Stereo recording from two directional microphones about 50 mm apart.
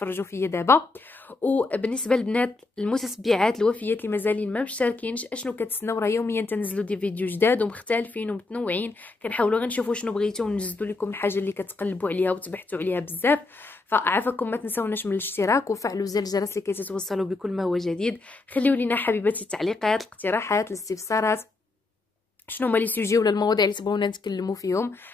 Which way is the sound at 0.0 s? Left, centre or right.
Left.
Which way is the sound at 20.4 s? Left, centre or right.
Left.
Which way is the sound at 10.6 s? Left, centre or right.
Left.